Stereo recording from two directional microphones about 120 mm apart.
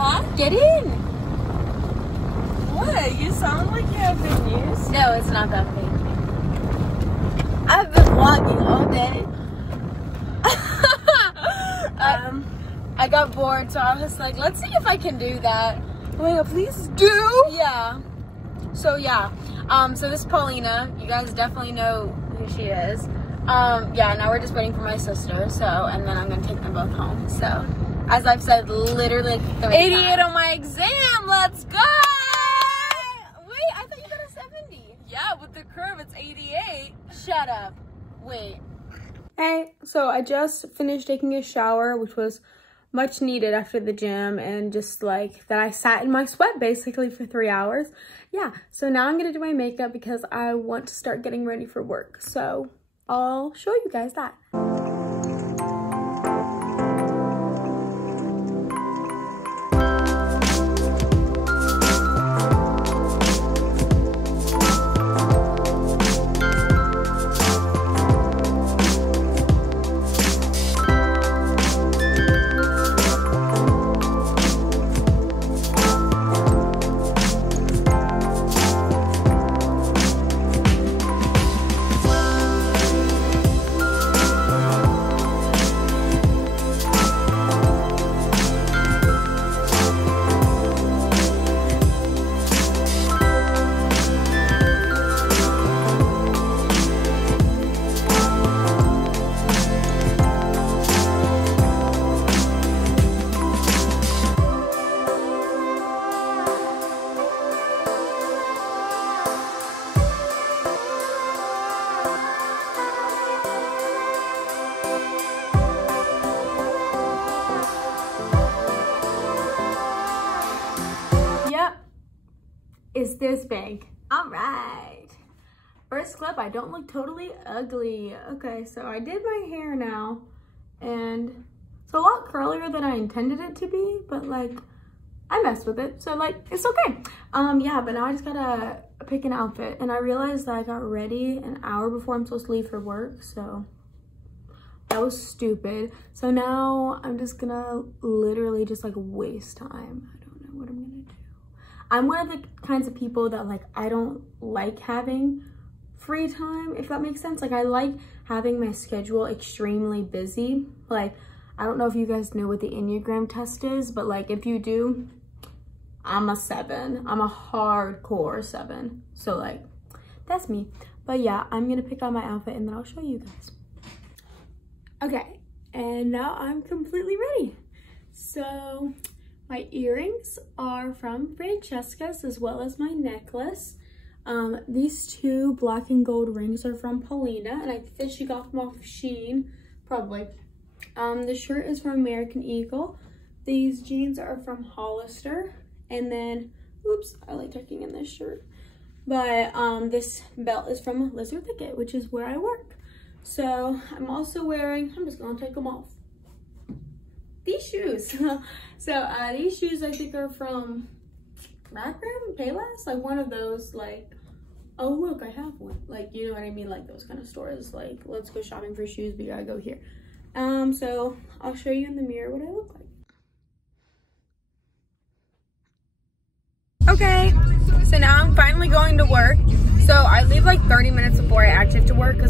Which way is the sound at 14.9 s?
45° left (ahead or behind).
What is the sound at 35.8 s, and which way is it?
A woman's voice, 20° right (ahead or behind).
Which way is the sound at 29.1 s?
Centre (ahead or behind).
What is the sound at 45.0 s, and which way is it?
A woman's voice, 15° left (ahead or behind).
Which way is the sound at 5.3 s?
5° right (ahead or behind).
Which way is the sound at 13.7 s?
5° right (ahead or behind).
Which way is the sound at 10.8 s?
45° left (ahead or behind).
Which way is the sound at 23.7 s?
5° left (ahead or behind).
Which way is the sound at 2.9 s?
15° right (ahead or behind).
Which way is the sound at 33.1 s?
45° left (ahead or behind).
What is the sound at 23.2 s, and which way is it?
Vehicle, centre (ahead or behind).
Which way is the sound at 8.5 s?
Centre (ahead or behind).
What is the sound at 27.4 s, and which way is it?
Vehicle, 5° right (ahead or behind).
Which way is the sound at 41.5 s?
40° left (ahead or behind).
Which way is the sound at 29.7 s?
15° right (ahead or behind).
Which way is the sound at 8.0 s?
5° left (ahead or behind).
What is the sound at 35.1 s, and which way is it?
Vehicle, 30° right (ahead or behind).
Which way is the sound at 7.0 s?
Centre (ahead or behind).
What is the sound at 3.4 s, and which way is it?
Vehicle, centre (ahead or behind).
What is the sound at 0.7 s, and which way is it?
Boat, centre (ahead or behind).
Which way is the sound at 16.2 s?
Centre (ahead or behind).